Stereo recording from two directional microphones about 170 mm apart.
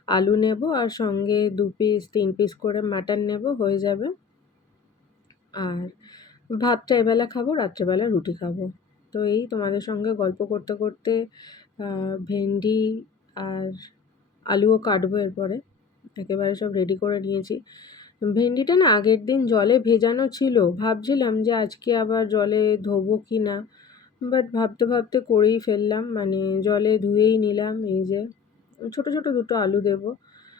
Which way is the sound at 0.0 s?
25° left (ahead or behind).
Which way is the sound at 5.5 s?
25° left (ahead or behind).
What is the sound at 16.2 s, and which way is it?
Speech, 25° left (ahead or behind).